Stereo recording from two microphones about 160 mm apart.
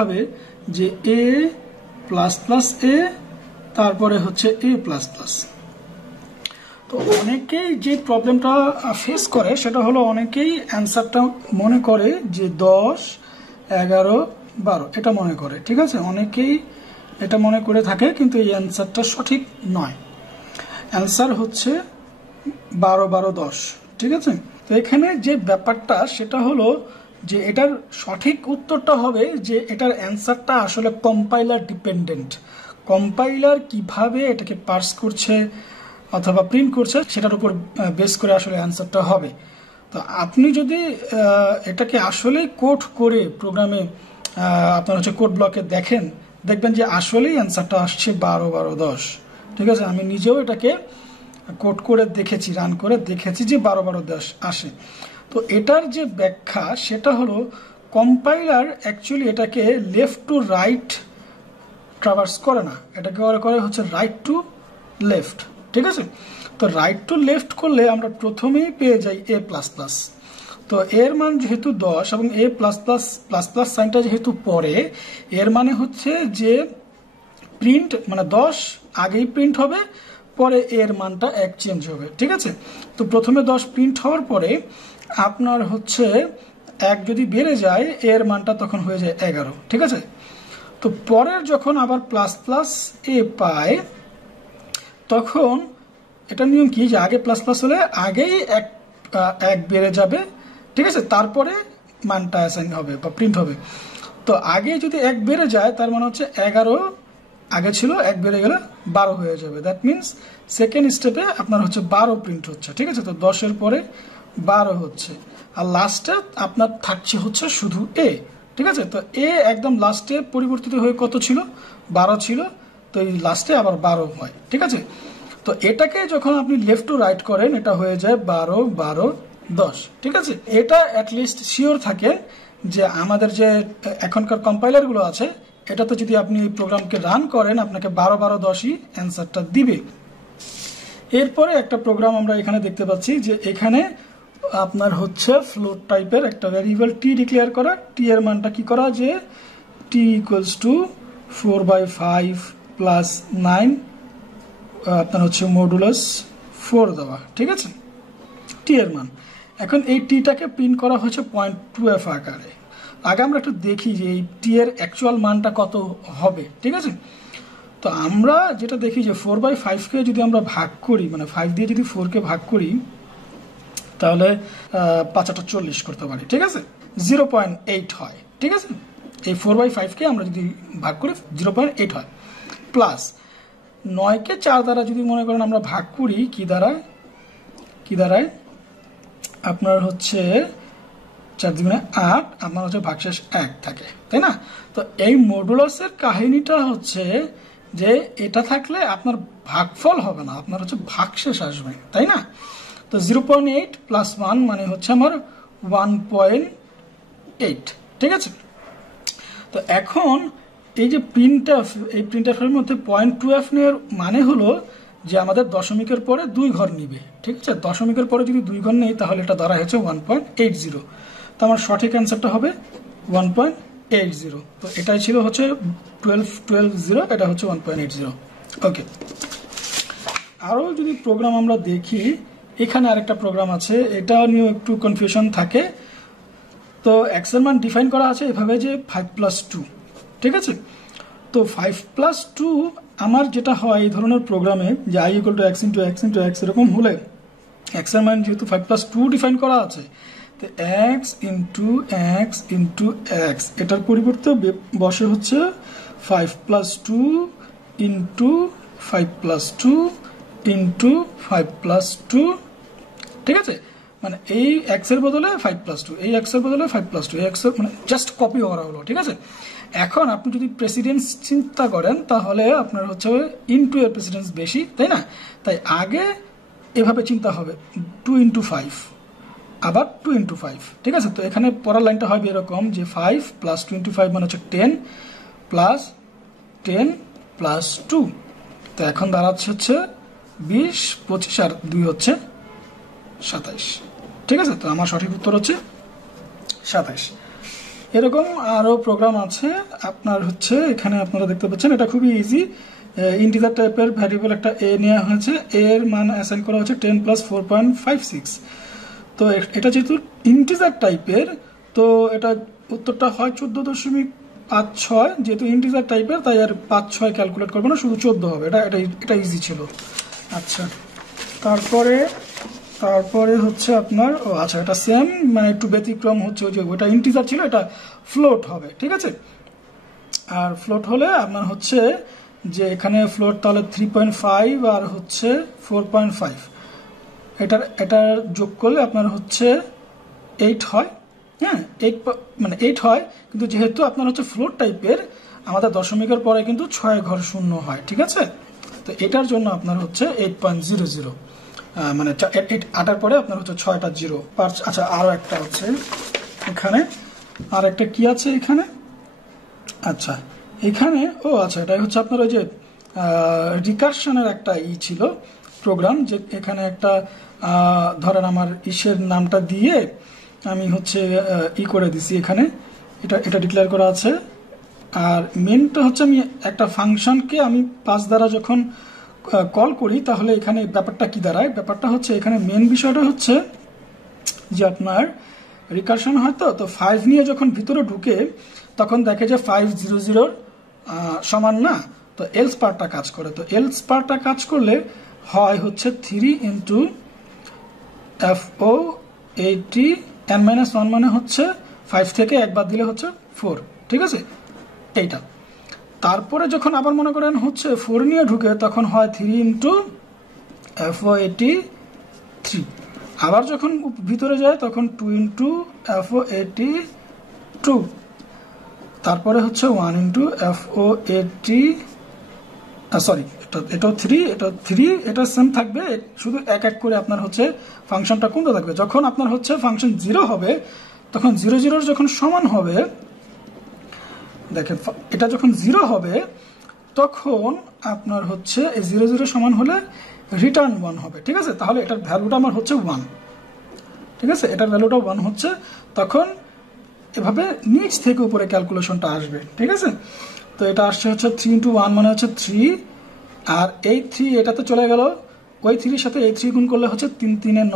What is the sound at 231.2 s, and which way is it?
A woman's voice, 30° left (ahead or behind).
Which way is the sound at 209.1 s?
35° left (ahead or behind).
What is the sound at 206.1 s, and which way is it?
Speech, 30° left (ahead or behind).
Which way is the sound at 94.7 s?
30° left (ahead or behind).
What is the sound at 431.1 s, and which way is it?
Speech, 30° left (ahead or behind).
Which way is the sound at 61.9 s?
30° left (ahead or behind).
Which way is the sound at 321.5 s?
15° left (ahead or behind).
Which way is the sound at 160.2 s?
30° left (ahead or behind).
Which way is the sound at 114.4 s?
25° left (ahead or behind).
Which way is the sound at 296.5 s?
20° left (ahead or behind).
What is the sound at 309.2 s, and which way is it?
Speech, 25° left (ahead or behind).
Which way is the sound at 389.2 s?
30° left (ahead or behind).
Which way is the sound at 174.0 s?
25° left (ahead or behind).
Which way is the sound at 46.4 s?
30° left (ahead or behind).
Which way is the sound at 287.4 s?
30° left (ahead or behind).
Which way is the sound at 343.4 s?
25° left (ahead or behind).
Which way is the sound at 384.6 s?
20° left (ahead or behind).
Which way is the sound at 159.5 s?
30° left (ahead or behind).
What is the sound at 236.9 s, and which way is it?
A woman's voice, 30° left (ahead or behind).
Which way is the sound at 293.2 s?
30° left (ahead or behind).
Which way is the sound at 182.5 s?
30° left (ahead or behind).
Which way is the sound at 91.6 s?
30° left (ahead or behind).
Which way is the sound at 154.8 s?
25° left (ahead or behind).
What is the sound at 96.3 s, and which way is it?
A man's voice, 30° left (ahead or behind).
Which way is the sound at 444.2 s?
20° left (ahead or behind).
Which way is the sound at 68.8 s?
25° left (ahead or behind).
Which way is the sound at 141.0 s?
30° left (ahead or behind).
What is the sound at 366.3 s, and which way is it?
Speech, 30° left (ahead or behind).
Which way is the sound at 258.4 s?
30° left (ahead or behind).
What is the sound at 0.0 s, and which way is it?
Speech, 10° left (ahead or behind).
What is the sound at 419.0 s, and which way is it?
Speech, 20° left (ahead or behind).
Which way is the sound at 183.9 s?
30° left (ahead or behind).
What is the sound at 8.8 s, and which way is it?
Speech, 35° left (ahead or behind).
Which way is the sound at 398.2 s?
25° left (ahead or behind).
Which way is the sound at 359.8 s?
25° left (ahead or behind).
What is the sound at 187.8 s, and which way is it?
Speech, 25° left (ahead or behind).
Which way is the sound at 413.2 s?
30° left (ahead or behind).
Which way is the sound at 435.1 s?
20° left (ahead or behind).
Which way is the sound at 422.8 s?
20° left (ahead or behind).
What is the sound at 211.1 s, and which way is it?
A man's voice, 35° left (ahead or behind).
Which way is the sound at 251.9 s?
30° left (ahead or behind).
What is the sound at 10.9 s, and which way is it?
Speech, 15° left (ahead or behind).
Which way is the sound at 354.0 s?
15° left (ahead or behind).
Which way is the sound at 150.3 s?
25° left (ahead or behind).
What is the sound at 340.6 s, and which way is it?
Speech, 20° left (ahead or behind).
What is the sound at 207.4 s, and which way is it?
Speech, 25° left (ahead or behind).